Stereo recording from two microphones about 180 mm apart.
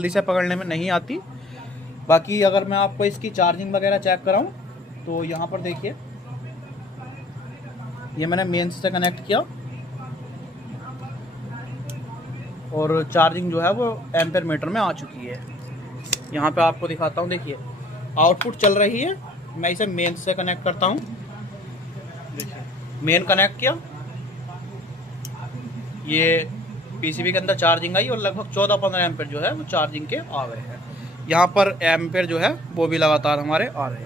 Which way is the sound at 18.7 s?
45° left (ahead or behind).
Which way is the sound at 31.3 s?
5° right (ahead or behind).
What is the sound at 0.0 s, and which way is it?
Speech, centre (ahead or behind).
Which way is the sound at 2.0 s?
15° left (ahead or behind).